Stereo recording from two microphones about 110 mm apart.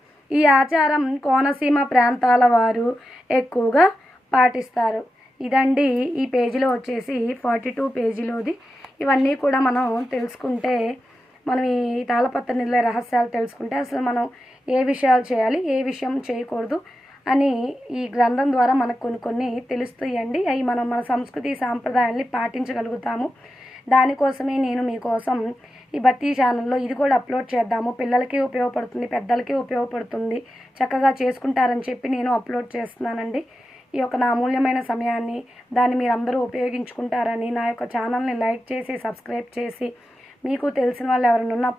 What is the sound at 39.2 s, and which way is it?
A woman's voice, 5° right (ahead or behind).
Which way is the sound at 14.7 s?
10° right (ahead or behind).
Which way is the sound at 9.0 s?
Centre (ahead or behind).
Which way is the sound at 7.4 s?
20° left (ahead or behind).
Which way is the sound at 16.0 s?
5° left (ahead or behind).